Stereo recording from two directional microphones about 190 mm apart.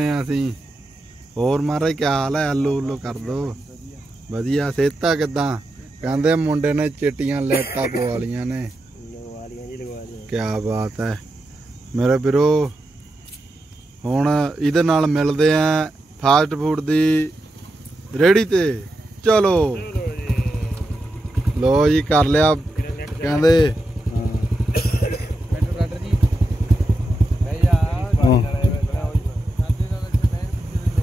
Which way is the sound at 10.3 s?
Centre (ahead or behind).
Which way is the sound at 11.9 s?
5° right (ahead or behind).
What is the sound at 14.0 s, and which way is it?
Speech, centre (ahead or behind).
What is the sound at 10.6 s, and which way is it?
Speech, 15° right (ahead or behind).